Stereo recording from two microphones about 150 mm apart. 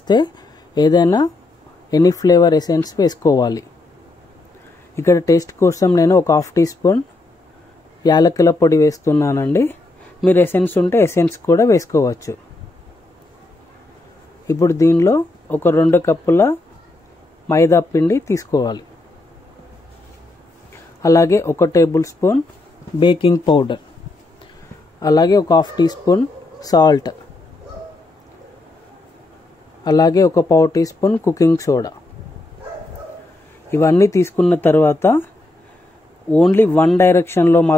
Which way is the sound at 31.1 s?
10° left (ahead or behind).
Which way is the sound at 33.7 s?
20° left (ahead or behind).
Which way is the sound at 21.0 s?
20° left (ahead or behind).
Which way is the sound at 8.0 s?
25° left (ahead or behind).